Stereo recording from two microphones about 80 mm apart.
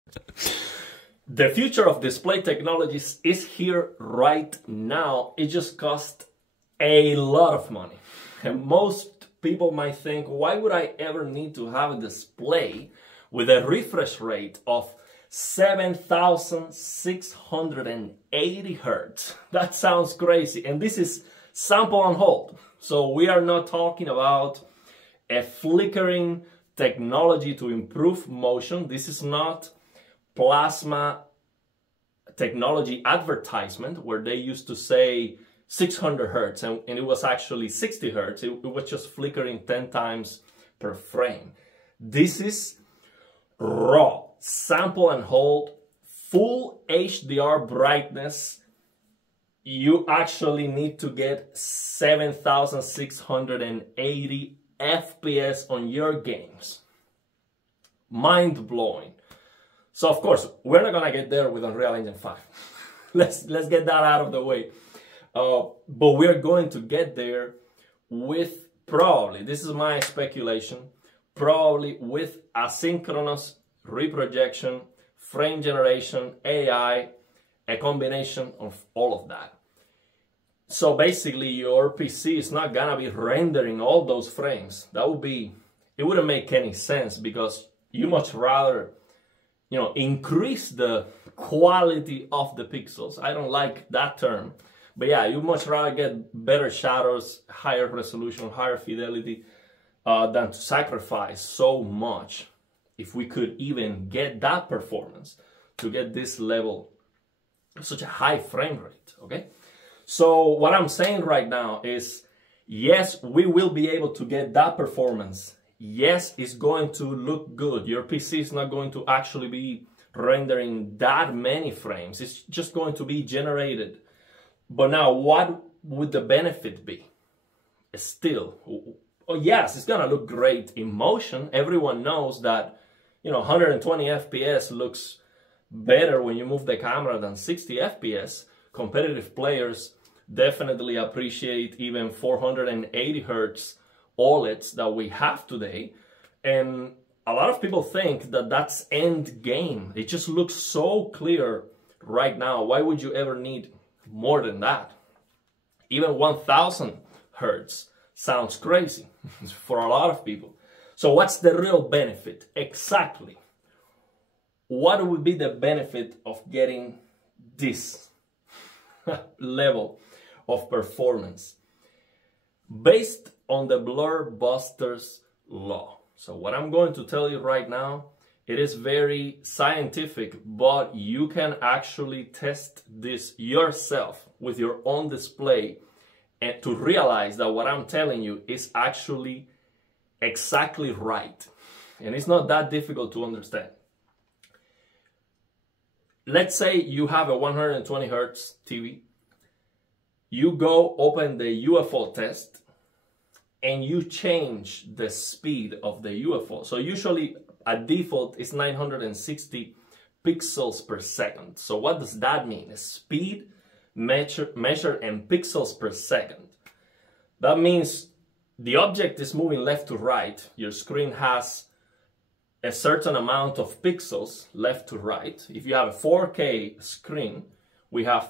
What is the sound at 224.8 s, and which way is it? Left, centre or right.
Speech, left.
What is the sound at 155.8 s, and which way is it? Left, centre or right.
A man's voice, left.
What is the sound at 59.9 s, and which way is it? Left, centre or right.
Speech, left.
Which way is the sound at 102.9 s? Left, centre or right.
Left.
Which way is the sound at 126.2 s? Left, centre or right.
Left.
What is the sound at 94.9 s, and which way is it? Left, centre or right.
Speech, left.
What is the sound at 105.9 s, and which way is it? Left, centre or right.
Speech, left.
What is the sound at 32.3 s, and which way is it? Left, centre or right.
Speech, left.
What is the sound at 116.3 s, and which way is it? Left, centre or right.
Speech, left.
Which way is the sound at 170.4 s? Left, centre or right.
Left.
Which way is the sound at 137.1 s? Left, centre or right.
Left.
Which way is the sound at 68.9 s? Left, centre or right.
Left.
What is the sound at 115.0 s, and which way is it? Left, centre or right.
Speech, left.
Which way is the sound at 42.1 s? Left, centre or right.
Left.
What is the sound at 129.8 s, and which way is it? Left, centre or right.
A man's voice, left.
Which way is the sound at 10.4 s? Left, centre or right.
Left.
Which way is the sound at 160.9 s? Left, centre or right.
Left.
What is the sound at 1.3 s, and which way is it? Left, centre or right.
Speech, left.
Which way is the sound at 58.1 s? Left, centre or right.
Left.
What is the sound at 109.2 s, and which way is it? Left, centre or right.
Speech, centre.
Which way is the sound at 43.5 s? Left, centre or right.
Left.